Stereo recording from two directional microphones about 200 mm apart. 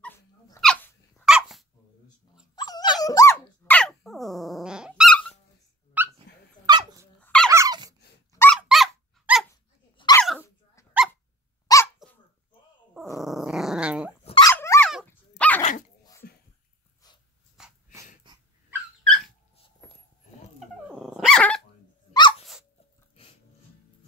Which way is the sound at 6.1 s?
20° right (ahead or behind).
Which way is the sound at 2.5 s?
20° left (ahead or behind).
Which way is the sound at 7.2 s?
5° left (ahead or behind).